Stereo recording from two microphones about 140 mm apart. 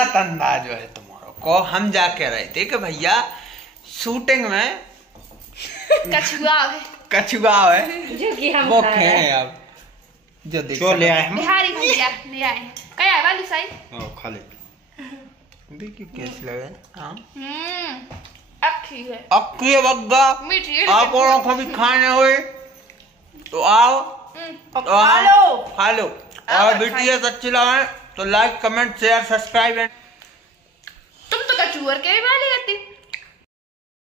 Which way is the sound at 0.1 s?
5° left (ahead or behind).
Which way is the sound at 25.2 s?
20° right (ahead or behind).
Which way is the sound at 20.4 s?
20° left (ahead or behind).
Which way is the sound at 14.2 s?
20° left (ahead or behind).